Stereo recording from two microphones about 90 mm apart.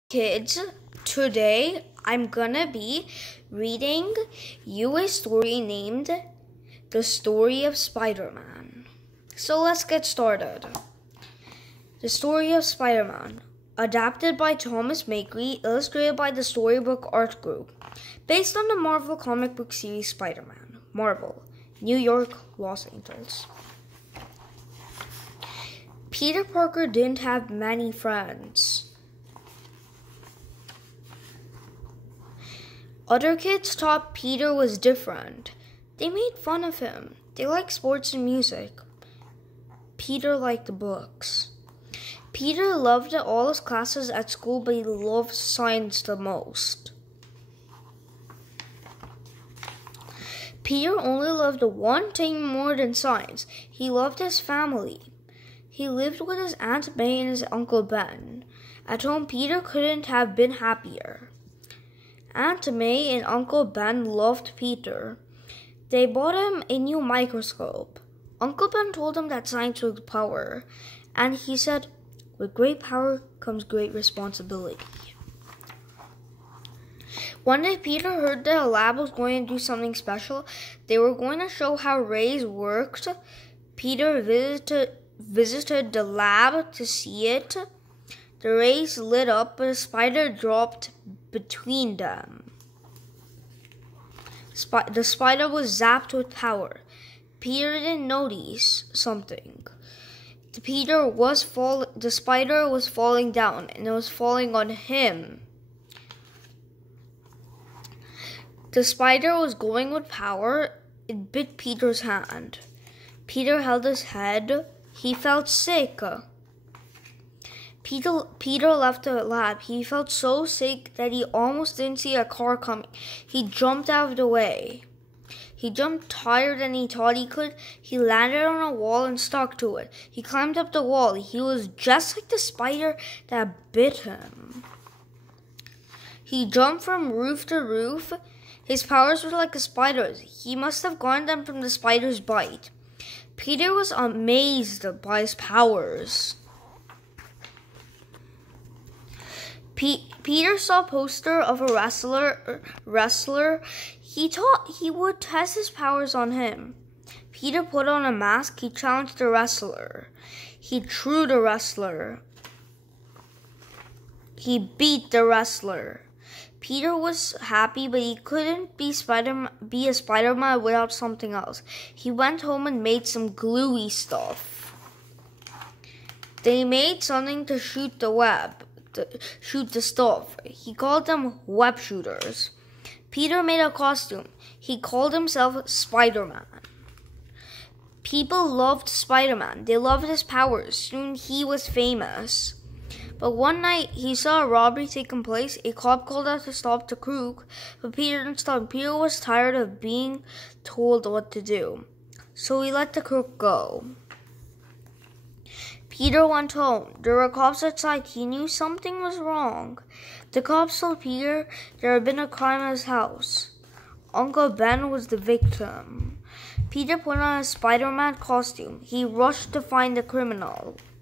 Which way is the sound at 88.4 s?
5° left (ahead or behind).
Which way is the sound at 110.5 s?
Centre (ahead or behind).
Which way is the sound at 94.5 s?
15° left (ahead or behind).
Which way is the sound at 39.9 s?
10° left (ahead or behind).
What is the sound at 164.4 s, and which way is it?
A woman's voice, centre (ahead or behind).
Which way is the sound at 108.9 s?
Centre (ahead or behind).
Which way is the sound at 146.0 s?
Centre (ahead or behind).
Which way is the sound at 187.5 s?
15° left (ahead or behind).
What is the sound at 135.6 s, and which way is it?
A woman's voice, 10° left (ahead or behind).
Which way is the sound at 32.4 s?
5° left (ahead or behind).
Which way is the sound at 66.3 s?
15° left (ahead or behind).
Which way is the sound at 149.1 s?
5° right (ahead or behind).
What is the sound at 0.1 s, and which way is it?
Speech, centre (ahead or behind).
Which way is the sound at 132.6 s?
10° left (ahead or behind).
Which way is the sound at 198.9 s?
5° left (ahead or behind).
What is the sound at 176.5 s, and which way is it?
A woman's voice, centre (ahead or behind).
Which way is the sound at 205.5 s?
5° left (ahead or behind).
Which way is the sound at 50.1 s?
5° left (ahead or behind).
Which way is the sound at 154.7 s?
10° right (ahead or behind).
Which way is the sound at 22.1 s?
10° left (ahead or behind).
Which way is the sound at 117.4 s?
15° left (ahead or behind).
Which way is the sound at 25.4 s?
5° left (ahead or behind).